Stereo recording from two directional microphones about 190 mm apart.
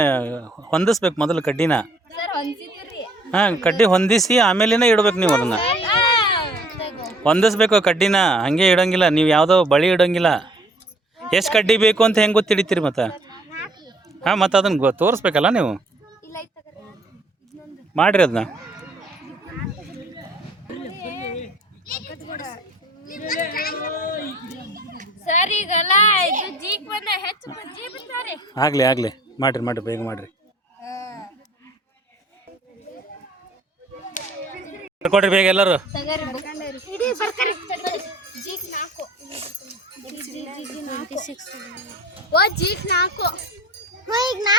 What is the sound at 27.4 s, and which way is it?
Speech, 20° left (ahead or behind).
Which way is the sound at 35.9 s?
20° left (ahead or behind).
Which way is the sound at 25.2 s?
40° left (ahead or behind).